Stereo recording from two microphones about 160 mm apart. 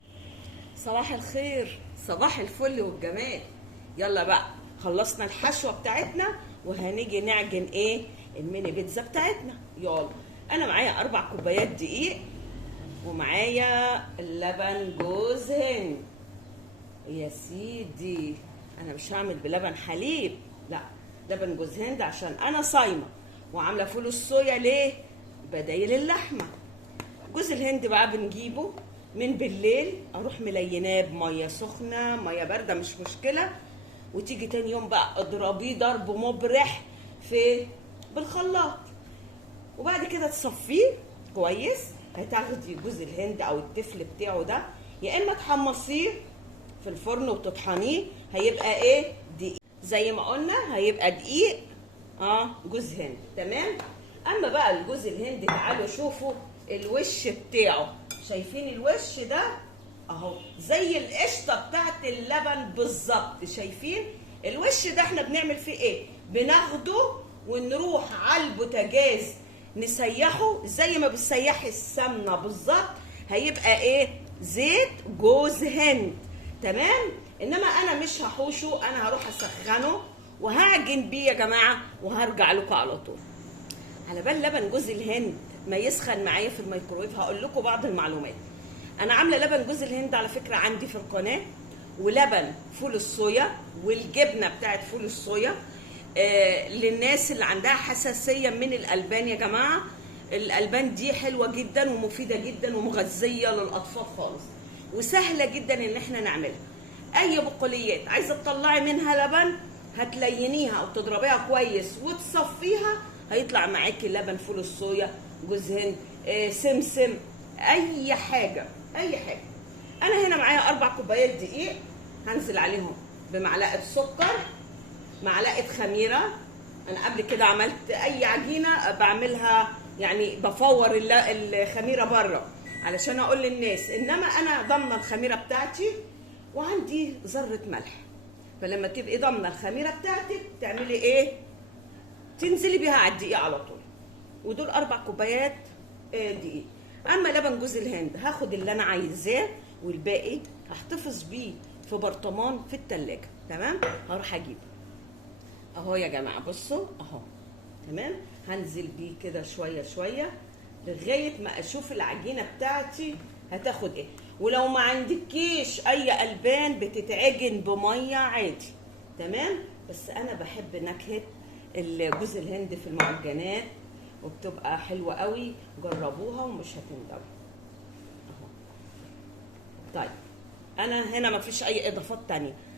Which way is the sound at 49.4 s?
40° right (ahead or behind).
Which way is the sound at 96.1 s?
65° right (ahead or behind).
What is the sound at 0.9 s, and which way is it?
A woman's voice, 55° right (ahead or behind).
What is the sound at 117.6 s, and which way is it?
A woman's voice, 65° right (ahead or behind).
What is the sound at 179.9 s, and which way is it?
Speech, 45° right (ahead or behind).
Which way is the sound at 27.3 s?
50° right (ahead or behind).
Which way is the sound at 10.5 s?
50° right (ahead or behind).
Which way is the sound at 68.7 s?
45° right (ahead or behind).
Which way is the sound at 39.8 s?
40° right (ahead or behind).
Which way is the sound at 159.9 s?
50° right (ahead or behind).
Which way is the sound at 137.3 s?
60° right (ahead or behind).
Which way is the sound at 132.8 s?
70° right (ahead or behind).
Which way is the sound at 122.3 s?
60° right (ahead or behind).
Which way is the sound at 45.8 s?
40° right (ahead or behind).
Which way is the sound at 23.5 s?
50° right (ahead or behind).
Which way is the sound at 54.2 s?
35° right (ahead or behind).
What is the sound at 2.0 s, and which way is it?
A woman's voice, 90° right.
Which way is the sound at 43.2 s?
45° right (ahead or behind).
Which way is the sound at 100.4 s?
90° right.